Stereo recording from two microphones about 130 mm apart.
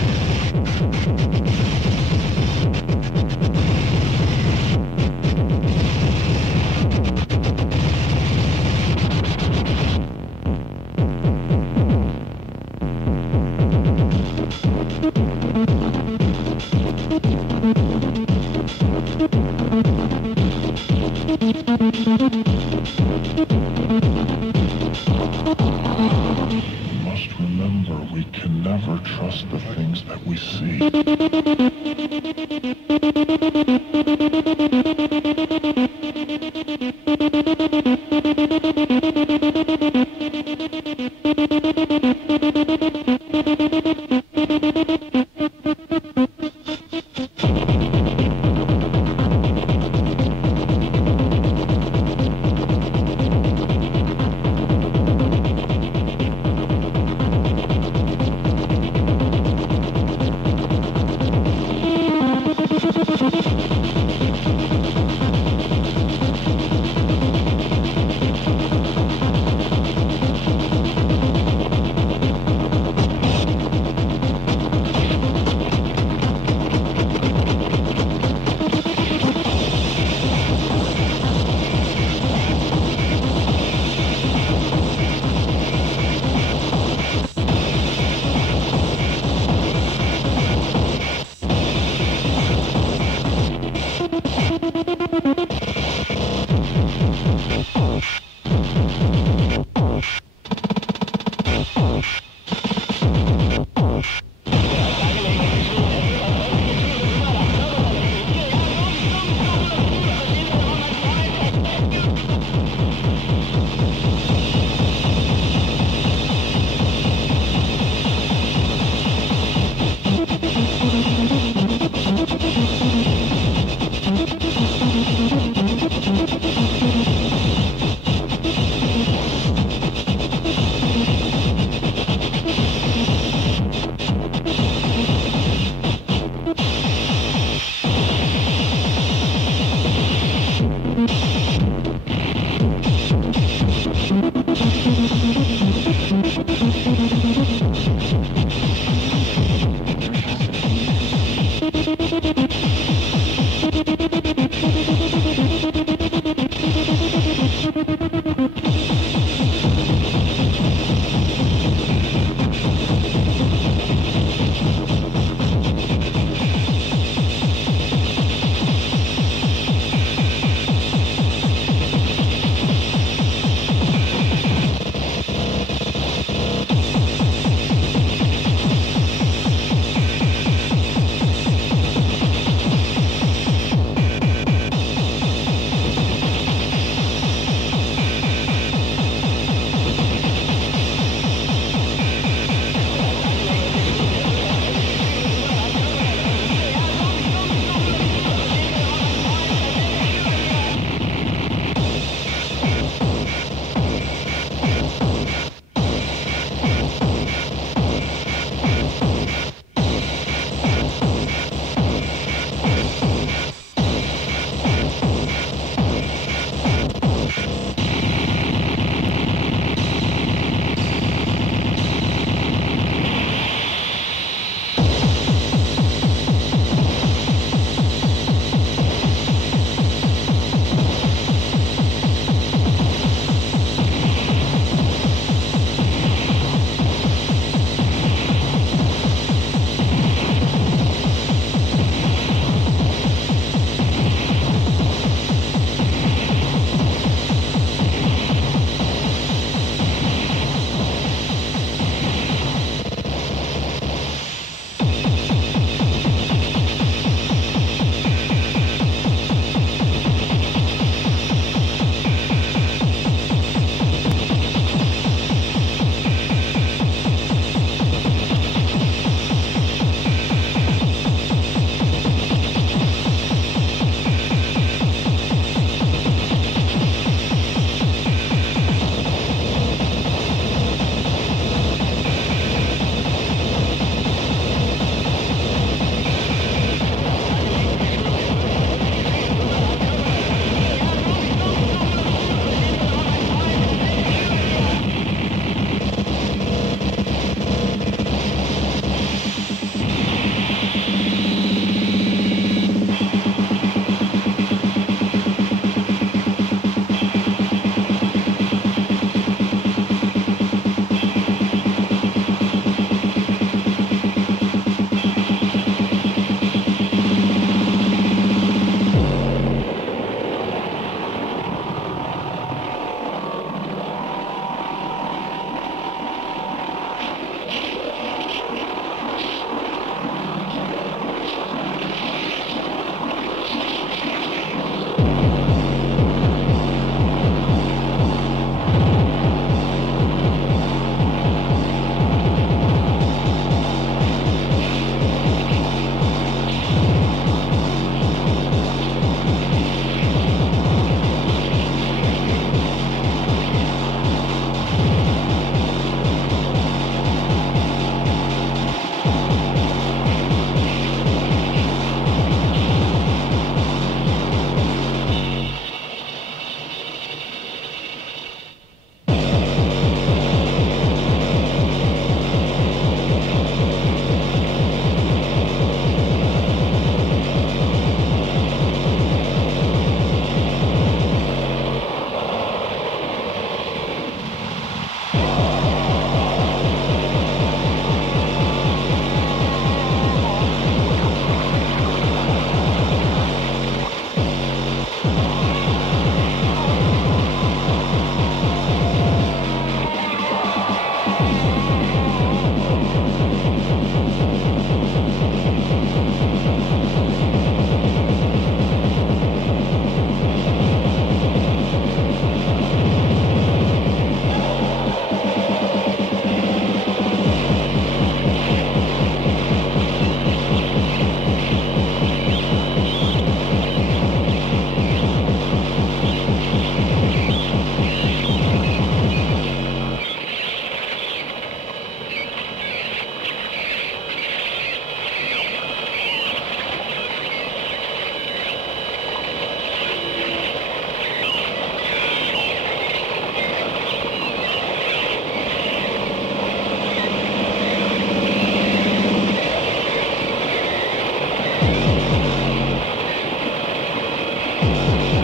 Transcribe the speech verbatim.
Must remember, we can never trust the things that we see.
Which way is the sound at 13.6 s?
50° left (ahead or behind).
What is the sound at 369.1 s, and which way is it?
Music, 60° left (ahead or behind).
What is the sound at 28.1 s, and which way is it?
Speech, 50° left (ahead or behind).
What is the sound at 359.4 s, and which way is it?
Music, 65° left (ahead or behind).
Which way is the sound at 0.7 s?
65° left (ahead or behind).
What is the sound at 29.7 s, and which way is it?
Music, 55° left (ahead or behind).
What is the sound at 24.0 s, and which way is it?
Music, 55° left (ahead or behind).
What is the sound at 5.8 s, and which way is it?
Music, 60° left (ahead or behind).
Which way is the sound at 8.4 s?
60° left (ahead or behind).